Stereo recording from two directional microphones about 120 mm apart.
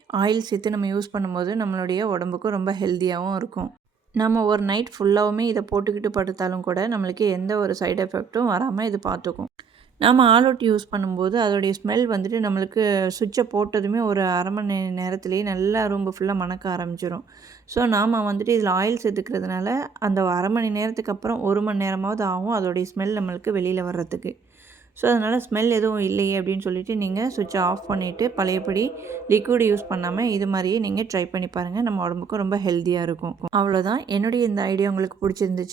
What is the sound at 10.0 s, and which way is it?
Speech, 45° right (ahead or behind).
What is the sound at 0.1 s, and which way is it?
Speech, 35° right (ahead or behind).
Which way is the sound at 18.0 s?
20° right (ahead or behind).